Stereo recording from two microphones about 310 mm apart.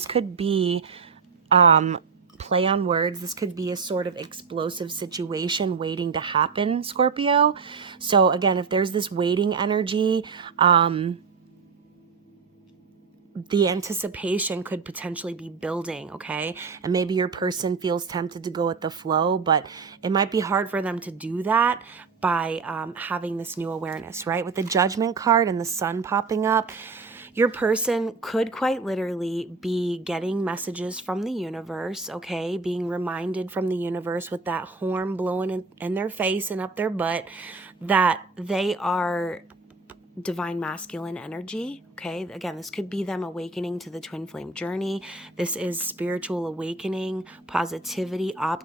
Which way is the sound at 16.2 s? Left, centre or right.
Centre.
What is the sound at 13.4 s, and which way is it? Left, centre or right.
A woman's voice, centre.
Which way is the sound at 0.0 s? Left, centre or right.
Centre.